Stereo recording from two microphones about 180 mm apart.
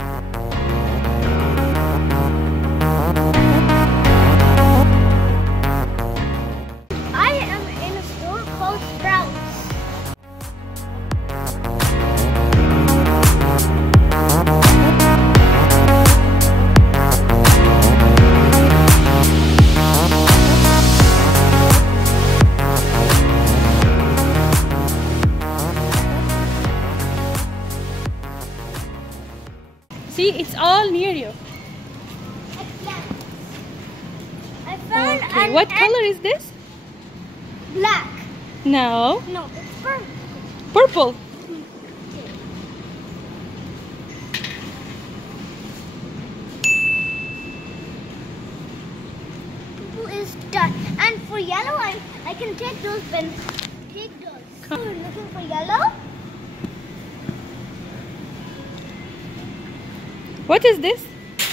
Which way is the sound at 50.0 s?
5° right (ahead or behind).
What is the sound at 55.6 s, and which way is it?
Speech, 5° right (ahead or behind).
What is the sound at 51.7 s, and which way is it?
Children playing, 10° left (ahead or behind).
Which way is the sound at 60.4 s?
Centre (ahead or behind).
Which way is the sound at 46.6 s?
Centre (ahead or behind).